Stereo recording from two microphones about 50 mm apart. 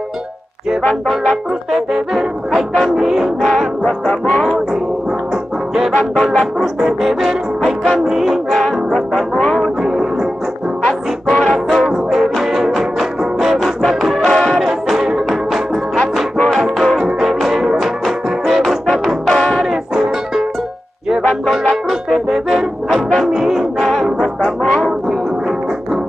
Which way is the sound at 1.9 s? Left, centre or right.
Centre.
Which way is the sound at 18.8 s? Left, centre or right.
Centre.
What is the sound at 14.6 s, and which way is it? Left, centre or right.
Music, centre.